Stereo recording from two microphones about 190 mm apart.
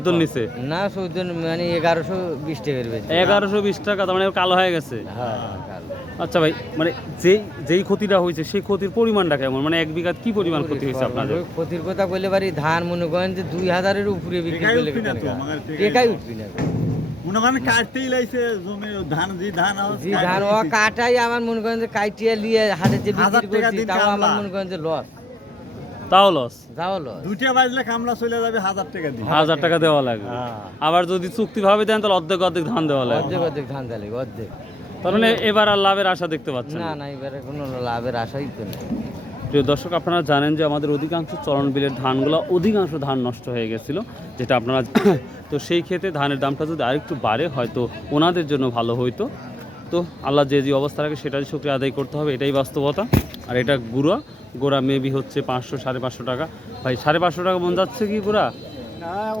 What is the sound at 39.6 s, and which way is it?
Speech, 5° left (ahead or behind).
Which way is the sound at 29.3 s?
5° left (ahead or behind).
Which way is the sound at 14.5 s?
70° left (ahead or behind).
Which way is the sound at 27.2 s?
70° left (ahead or behind).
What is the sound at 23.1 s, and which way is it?
A man's voice, 70° left (ahead or behind).